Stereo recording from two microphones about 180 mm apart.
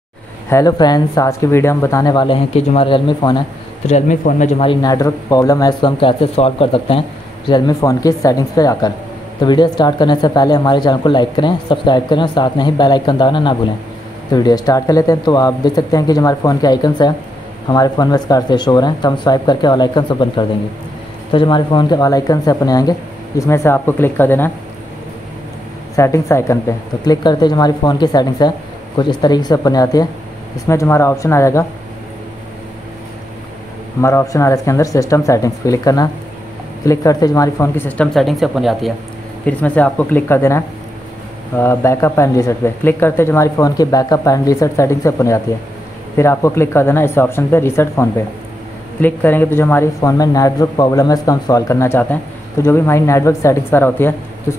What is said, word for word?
Hello friends, आज की video हम बताने वाले हैं कि जो हमारा रियलमी फ़ोन है तो रियलमी फ़ोन में जो हमारी नेटवर्क प्रॉब्लम है उसको हम कैसे सॉल्व कर सकते हैं रियलमी फ़ोन की सेटिंग्स पे जाकर। तो वीडियो स्टार्ट करने से पहले हमारे चैनल को लाइक करें, सब्सक्राइब करें और साथ में ही बेल आइकन दबाना ना भूलें। तो वीडियो स्टार्ट कर लेते हैं। तो आप देख सकते हैं कि जो हमारे फ़ोन के आइकन्स हैं हमारे फ़ोन में इस कार से शो हो रहे हैं। तो हम स्वाइप करके ऑल आइकन्स ओपन कर देंगे। तो जो हमारे फ़ोन के ऑल आइकन से अपने आएंगे, इसमें से आपको क्लिक कर देना है सेटिंग्स आइकन पे। तो क्लिक करते जो हमारी फ़ोन की सेटिंग्स है कुछ इस तरीके से ओपन आती है। इसमें जो हमारा ऑप्शन आ जाएगा, हमारा ऑप्शन आ रहा है इसके अंदर सिस्टम सेटिंग्स पे क्लिक करना। क्लिक करते जो हमारी फ़ोन की सिस्टम सेटिंग्स से ओपन जाती है। फिर इसमें से आपको क्लिक कर देना है बैकअप एंड रीसेट पे। क्लिक करते जो हमारी फ़ोन की बैकअप एंड रीसेट सेटिंग से ओपन जाती है। फिर आपको क्लिक कर देना इस ऑप्शन पे रीसेट फ़ोन पे। क्लिक करेंगे तो जो हमारी फ़ोन में नेटवर्क प्रॉब्लम है उसको हम सॉल्व करना चाहते हैं। तो जो भी हमारी नेटवर्क सेटिंग्स वगैरह होती है तो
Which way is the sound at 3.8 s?
40° left (ahead or behind).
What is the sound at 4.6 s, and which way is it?
Speech, 20° left (ahead or behind).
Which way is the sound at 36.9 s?
20° left (ahead or behind).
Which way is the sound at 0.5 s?
20° left (ahead or behind).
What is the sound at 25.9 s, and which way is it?
Speech, 15° left (ahead or behind).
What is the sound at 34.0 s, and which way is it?
Speech, 15° left (ahead or behind).